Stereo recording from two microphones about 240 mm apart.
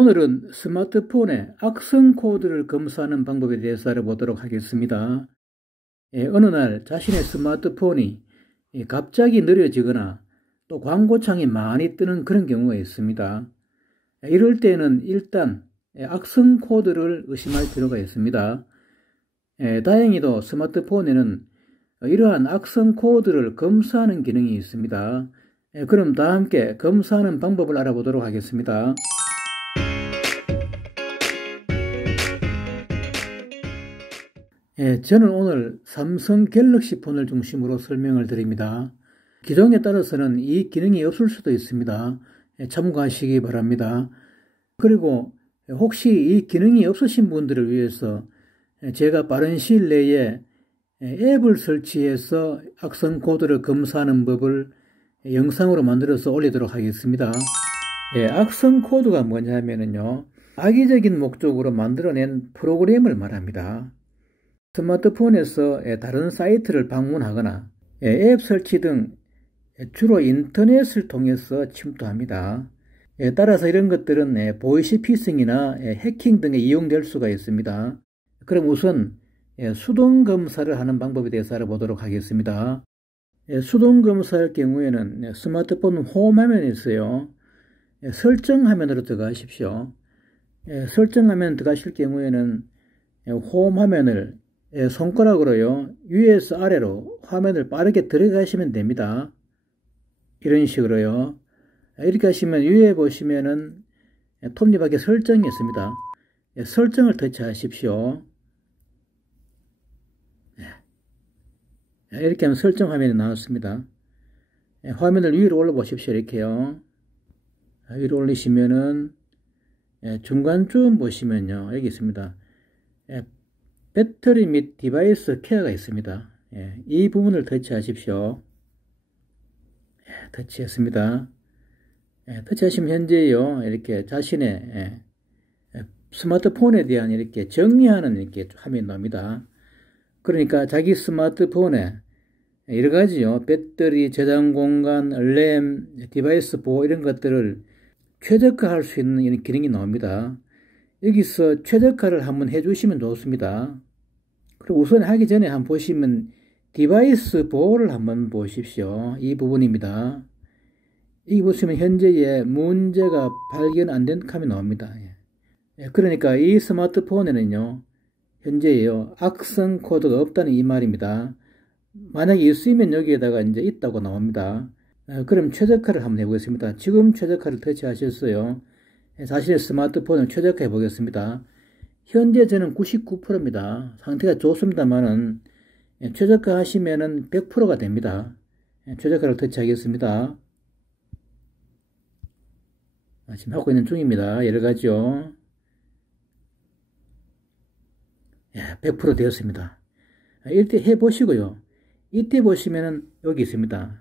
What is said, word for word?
오늘은 스마트폰의 악성 코드를 검사하는 방법에 대해서 알아보도록 하겠습니다. 예, 어느 날 자신의 스마트폰이 예, 갑자기 느려지거나 또 광고창이 많이 뜨는 그런 경우가 있습니다. 예, 이럴 때는 일단 예, 악성 코드를 의심할 필요가 있습니다. 예, 다행히도 스마트폰에는 이러한 악성 코드를 검사하는 기능이 있습니다. 예, 그럼 다 함께 검사하는 방법을 알아보도록 하겠습니다. 예, 저는 오늘 삼성 갤럭시 폰을 중심으로 설명을 드립니다. 기종에 따라서는 이 기능이 없을 수도 있습니다. 예, 참고하시기 바랍니다. 그리고 혹시 이 기능이 없으신 분들을 위해서 제가 빠른 시일 내에 앱을 설치해서 악성 코드를 검사하는 법을 영상으로 만들어서 올리도록 하겠습니다. 예, 악성 코드가 뭐냐면요, 악의적인 목적으로 만들어낸 프로그램을 말합니다. 스마트폰에서 다른 사이트를 방문하거나 앱 설치 등 주로 인터넷을 통해서 침투합니다. 따라서 이런 것들은 보이스피싱이나 해킹 등에 이용될 수가 있습니다. 그럼 우선 수동 검사를 하는 방법에 대해서 알아보도록 하겠습니다. 수동 검사할 경우에는 스마트폰 홈 화면에 있어요. 설정 화면으로 들어가십시오. 설정 화면 들어가실 경우에는 홈 화면을 손가락으로요, 위에서 아래로 화면을 빠르게 들어가시면 됩니다. 이런 식으로요. 이렇게 하시면 위에 보시면은 톱니바퀴 설정이 있습니다. 설정을 터치하십시오. 이렇게 하면 설정 화면이 나왔습니다. 화면을 위로 올려 보십시오. 이렇게요. 위로 올리시면은 중간쯤 보시면요, 여기 있습니다. 배터리 및 디바이스 케어가 있습니다. 이 부분을 터치하십시오. 터치했습니다. 터치하시면 현재요, 이렇게 자신의 스마트폰에 대한 이렇게 정리하는 이렇게 화면이 나옵니다. 그러니까 자기 스마트폰에 여러 가지요, 배터리, 저장 공간, 램, 디바이스 보호 이런 것들을 최적화할 수 있는 이런 기능이 나옵니다. 여기서 최적화를 한번 해주시면 좋습니다. 그리고 우선 하기 전에 한번 보시면 디바이스 보호를 한번 보십시오. 이 부분입니다. 여기 보시면 현재의 문제가 발견 안 된 칸이 나옵니다. 그러니까 이 스마트폰에는요, 현재요, 악성 코드가 없다는 이 말입니다. 만약에 있으면 여기에다가 이제 있다고 나옵니다. 그럼 최적화를 한번 해보겠습니다. 지금 최적화를 터치하셨어요. 자신의 스마트폰을 최적화해 보겠습니다. 현재 저는 구십구 퍼센트입니다. 상태가 좋습니다만은 최적화 하시면은 백 퍼센트가 됩니다. 최적화를 터치하겠습니다. 지금 하고 있는 중입니다. 여러 가지요. 백 퍼센트 되었습니다. 이때 해 보시고요. 이때 보시면은 여기 있습니다.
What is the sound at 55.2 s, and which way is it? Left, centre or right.
Speech, centre.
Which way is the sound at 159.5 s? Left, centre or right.
Centre.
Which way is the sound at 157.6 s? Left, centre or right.
Right.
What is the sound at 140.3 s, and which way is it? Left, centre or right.
Speech, centre.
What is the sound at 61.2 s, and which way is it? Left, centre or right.
Speech, centre.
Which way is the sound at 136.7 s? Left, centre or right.
Centre.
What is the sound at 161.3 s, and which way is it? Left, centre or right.
Speech, centre.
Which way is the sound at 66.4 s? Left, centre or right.
Centre.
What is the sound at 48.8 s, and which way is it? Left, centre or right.
Speech, centre.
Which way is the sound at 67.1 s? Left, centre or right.
Centre.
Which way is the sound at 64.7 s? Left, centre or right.
Centre.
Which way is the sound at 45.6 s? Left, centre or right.
Centre.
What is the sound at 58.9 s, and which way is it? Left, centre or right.
Speech, right.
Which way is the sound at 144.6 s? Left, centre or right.
Centre.